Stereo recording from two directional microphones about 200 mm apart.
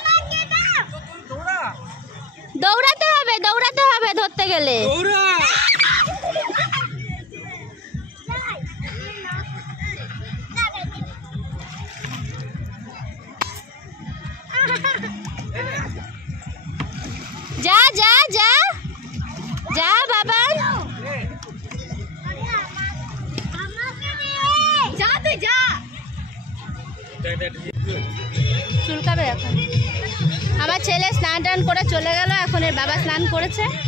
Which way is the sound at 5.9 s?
45° right (ahead or behind).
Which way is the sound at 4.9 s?
55° right (ahead or behind).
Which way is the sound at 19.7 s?
15° right (ahead or behind).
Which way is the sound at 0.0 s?
30° right (ahead or behind).